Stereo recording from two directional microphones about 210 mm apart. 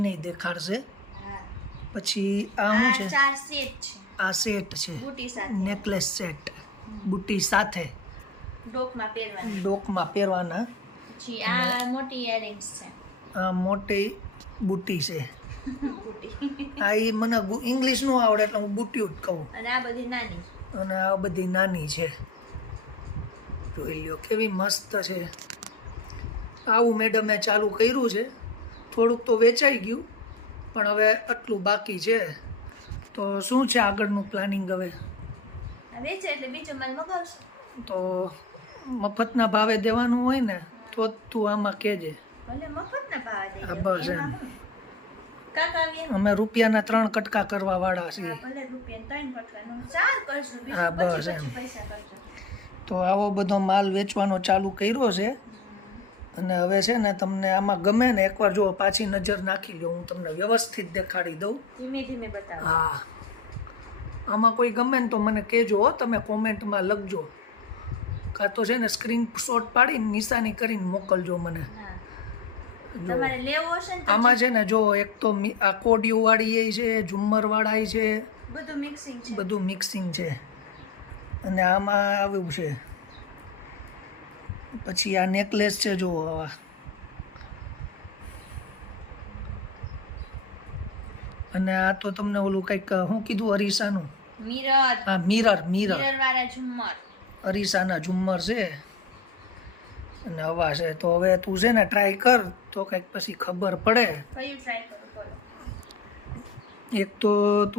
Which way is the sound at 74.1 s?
20° left (ahead or behind).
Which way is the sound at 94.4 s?
20° right (ahead or behind).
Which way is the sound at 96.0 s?
20° right (ahead or behind).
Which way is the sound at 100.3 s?
5° left (ahead or behind).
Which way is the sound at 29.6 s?
25° left (ahead or behind).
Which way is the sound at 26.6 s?
25° left (ahead or behind).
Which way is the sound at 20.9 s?
20° left (ahead or behind).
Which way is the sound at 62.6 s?
45° left (ahead or behind).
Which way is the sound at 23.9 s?
25° left (ahead or behind).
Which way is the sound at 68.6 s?
20° left (ahead or behind).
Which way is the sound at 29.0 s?
65° left (ahead or behind).